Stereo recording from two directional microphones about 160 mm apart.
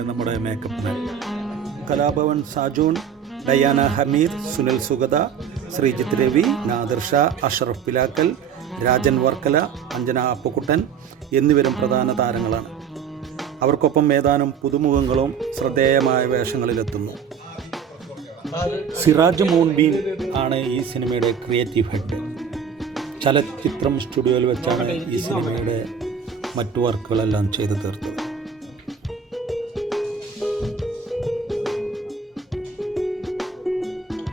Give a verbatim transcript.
നമ്മുടെ makeup man Kalabhavan സാജോൺ, Diana Hameer, Sunil Sugatha, Sreejith Ravi, Nadir Shah, Ashraf Pilakkal, Rajan Varkala, Anjana Appukuttan എന്നിവരും പ്രധാന താരങ്ങളാണ്. അവർക്കൊപ്പം ഏതാനും പുതുമുഖങ്ങളും ശ്രദ്ധേയമായ വേഷങ്ങളിലെത്തുന്നു. സിറാജ് മോൺബീൻ ആണ് ഈ സിനിമയുടെ ക്രിയേറ്റീവ് ഹെഡ്. ചലച്ചിത്രം സ്റ്റുഡിയോയിൽ വെച്ചാണ് ഈ സിനിമയുടെ മറ്റു വർക്കുകളെല്ലാം ചെയ്തു തീർത്തത്.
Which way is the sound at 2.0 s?
55° right (ahead or behind).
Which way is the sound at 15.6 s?
65° right (ahead or behind).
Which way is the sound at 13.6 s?
65° right (ahead or behind).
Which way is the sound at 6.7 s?
60° right (ahead or behind).